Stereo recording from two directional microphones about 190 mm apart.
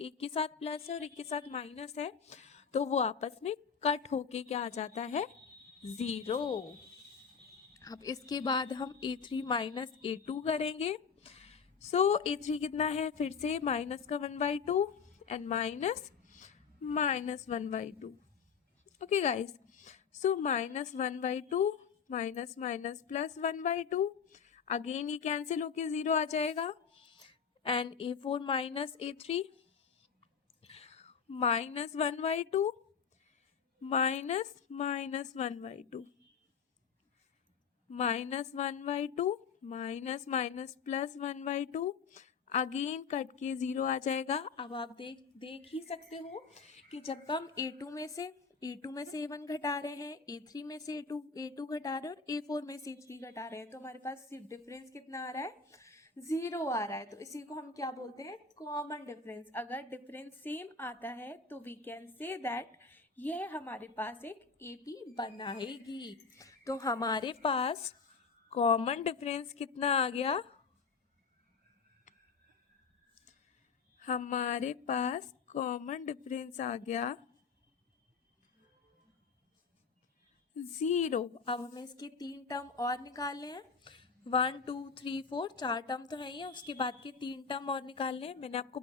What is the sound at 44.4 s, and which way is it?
A woman's voice, 30° left (ahead or behind).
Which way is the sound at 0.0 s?
30° left (ahead or behind).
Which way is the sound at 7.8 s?
20° left (ahead or behind).